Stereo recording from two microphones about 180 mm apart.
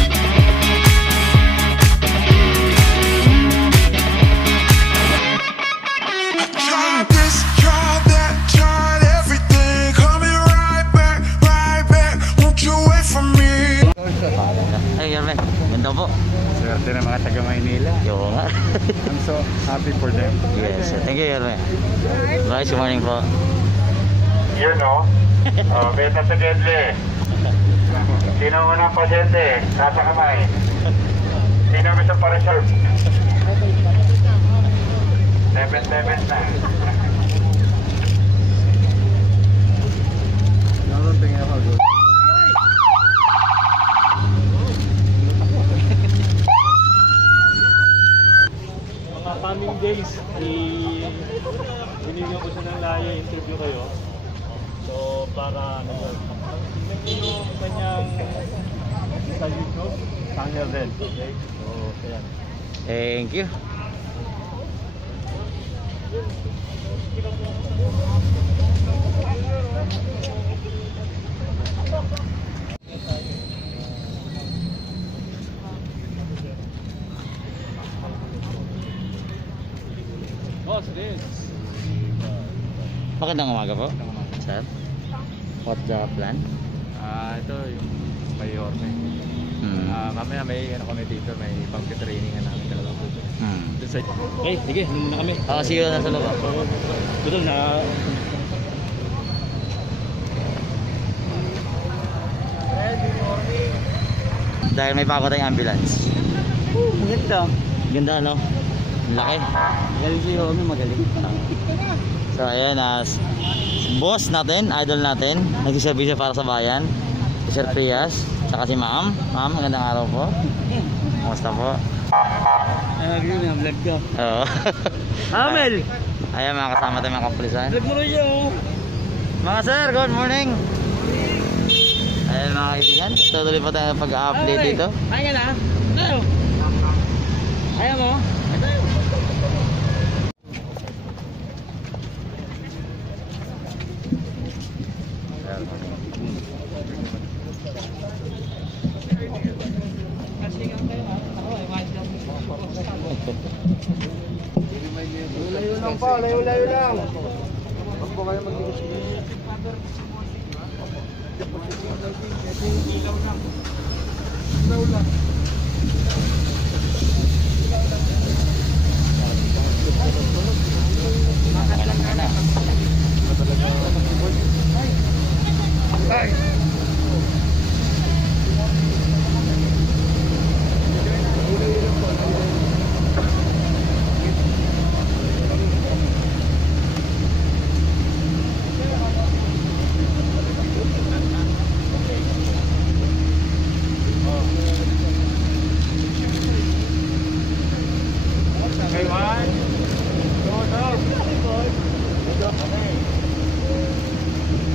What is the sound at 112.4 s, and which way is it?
Speech, 25° left (ahead or behind).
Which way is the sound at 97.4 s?
60° left (ahead or behind).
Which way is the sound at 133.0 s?
30° right (ahead or behind).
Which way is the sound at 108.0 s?
45° left (ahead or behind).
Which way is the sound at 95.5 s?
5° right (ahead or behind).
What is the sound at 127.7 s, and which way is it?
Speech, 60° left (ahead or behind).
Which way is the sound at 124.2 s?
Centre (ahead or behind).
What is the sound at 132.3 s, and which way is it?
Speech, 10° right (ahead or behind).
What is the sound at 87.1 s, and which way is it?
Vehicle, centre (ahead or behind).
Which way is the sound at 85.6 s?
45° right (ahead or behind).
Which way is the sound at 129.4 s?
10° right (ahead or behind).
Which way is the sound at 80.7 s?
55° right (ahead or behind).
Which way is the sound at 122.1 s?
45° right (ahead or behind).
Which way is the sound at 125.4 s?
10° left (ahead or behind).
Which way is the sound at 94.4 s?
35° left (ahead or behind).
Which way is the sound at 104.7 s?
15° left (ahead or behind).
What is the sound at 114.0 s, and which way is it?
Speech, 40° left (ahead or behind).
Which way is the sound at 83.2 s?
30° right (ahead or behind).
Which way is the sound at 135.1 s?
65° left (ahead or behind).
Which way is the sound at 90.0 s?
Centre (ahead or behind).